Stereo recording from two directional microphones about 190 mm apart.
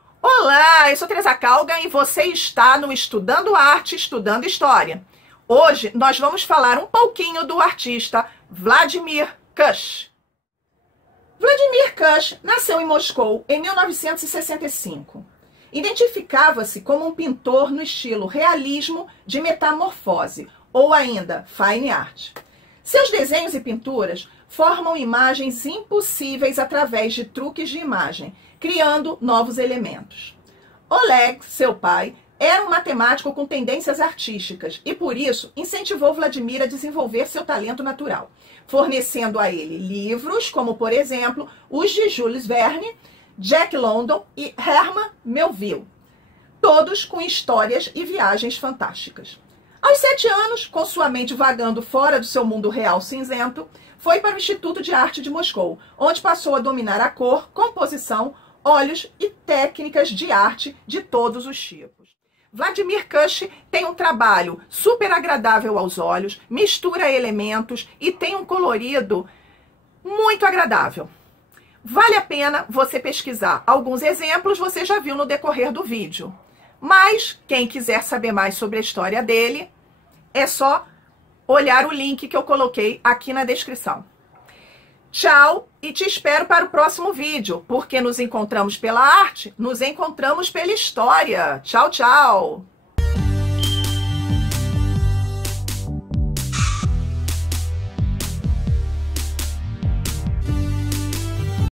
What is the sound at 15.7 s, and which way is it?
Speech, 20° right (ahead or behind).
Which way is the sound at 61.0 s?
15° right (ahead or behind).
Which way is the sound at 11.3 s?
25° right (ahead or behind).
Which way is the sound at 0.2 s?
5° right (ahead or behind).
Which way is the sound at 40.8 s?
20° right (ahead or behind).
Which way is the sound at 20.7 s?
25° right (ahead or behind).